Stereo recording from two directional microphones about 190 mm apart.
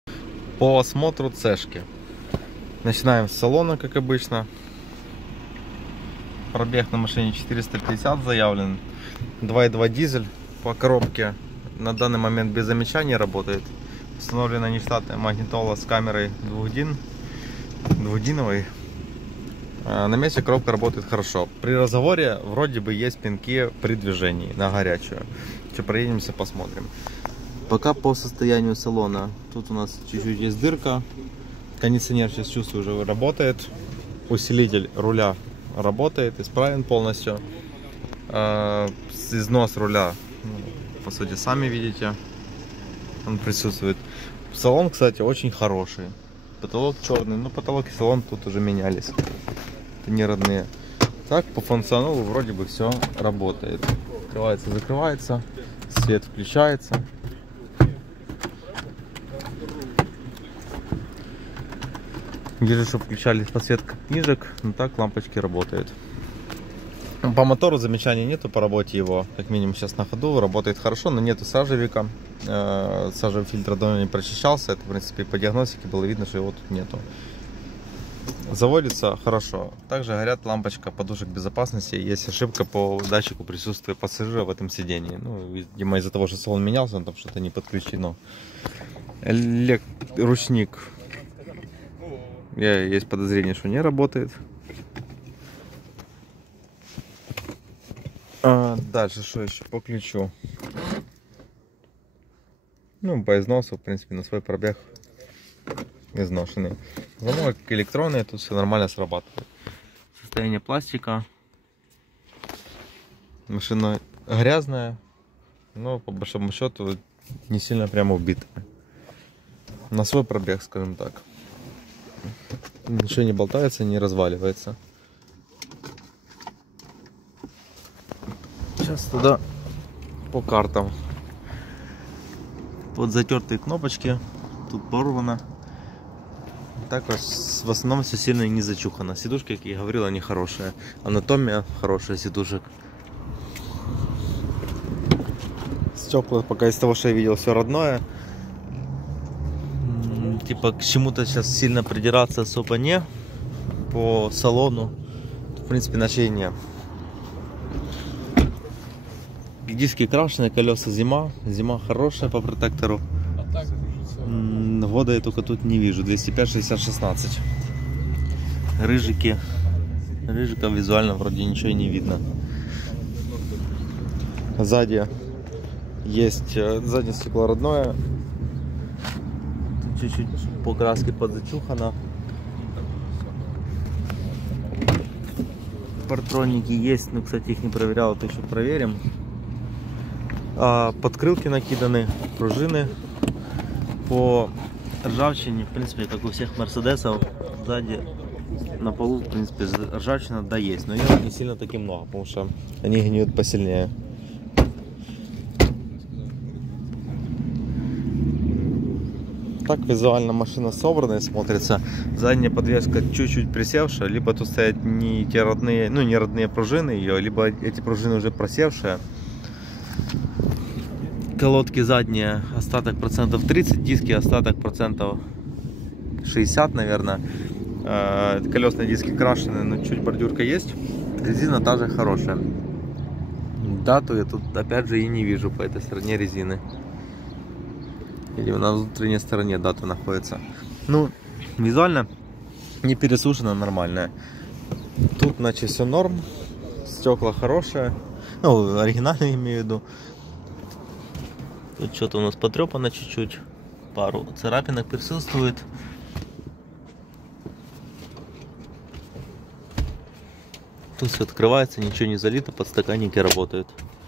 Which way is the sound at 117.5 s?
30° right (ahead or behind).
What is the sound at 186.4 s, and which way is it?
Speech, 15° right (ahead or behind).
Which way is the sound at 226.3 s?
20° right (ahead or behind).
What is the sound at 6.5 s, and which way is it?
Speech, 5° left (ahead or behind).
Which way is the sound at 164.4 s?
35° right (ahead or behind).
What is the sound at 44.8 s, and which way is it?
Speech, 45° right (ahead or behind).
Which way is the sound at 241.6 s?
5° right (ahead or behind).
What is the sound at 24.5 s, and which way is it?
Speech, 20° right (ahead or behind).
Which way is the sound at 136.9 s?
15° right (ahead or behind).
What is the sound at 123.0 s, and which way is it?
Speech, 35° right (ahead or behind).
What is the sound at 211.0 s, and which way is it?
Speech, 20° right (ahead or behind).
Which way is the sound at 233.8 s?
20° right (ahead or behind).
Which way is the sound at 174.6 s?
45° right (ahead or behind).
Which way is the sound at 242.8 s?
20° right (ahead or behind).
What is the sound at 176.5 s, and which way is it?
Speech, centre (ahead or behind).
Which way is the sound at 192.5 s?
35° right (ahead or behind).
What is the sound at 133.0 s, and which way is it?
Speech, 10° right (ahead or behind).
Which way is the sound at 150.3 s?
25° right (ahead or behind).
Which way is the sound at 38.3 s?
5° right (ahead or behind).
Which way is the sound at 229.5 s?
5° left (ahead or behind).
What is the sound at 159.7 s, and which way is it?
Speech, 30° right (ahead or behind).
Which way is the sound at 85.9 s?
40° right (ahead or behind).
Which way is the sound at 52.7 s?
25° left (ahead or behind).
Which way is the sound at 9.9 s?
15° right (ahead or behind).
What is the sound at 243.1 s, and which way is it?
Speech, 35° right (ahead or behind).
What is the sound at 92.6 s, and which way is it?
Speech, 5° right (ahead or behind).